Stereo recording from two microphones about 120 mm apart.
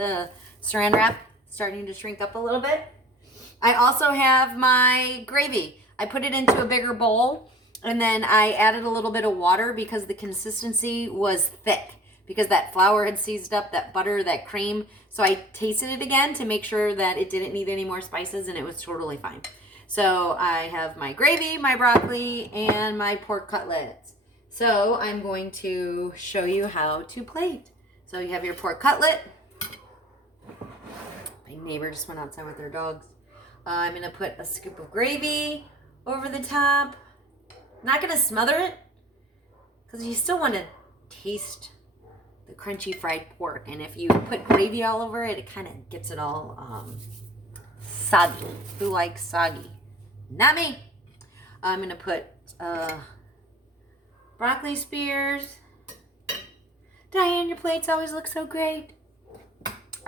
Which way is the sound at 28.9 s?
20° left (ahead or behind).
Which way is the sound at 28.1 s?
5° left (ahead or behind).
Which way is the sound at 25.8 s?
90° left.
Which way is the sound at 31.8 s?
30° left (ahead or behind).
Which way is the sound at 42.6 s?
10° left (ahead or behind).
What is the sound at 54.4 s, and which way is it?
Speech, 10° left (ahead or behind).